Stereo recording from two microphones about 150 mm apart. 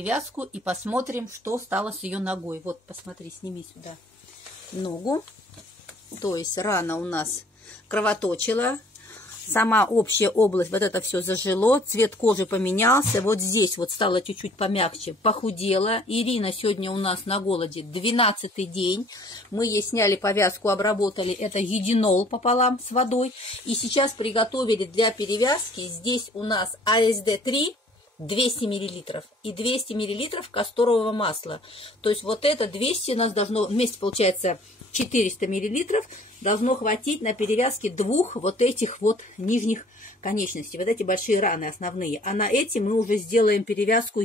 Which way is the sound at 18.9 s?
25° left (ahead or behind).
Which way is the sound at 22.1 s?
45° left (ahead or behind).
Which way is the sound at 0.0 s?
10° right (ahead or behind).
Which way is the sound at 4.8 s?
25° left (ahead or behind).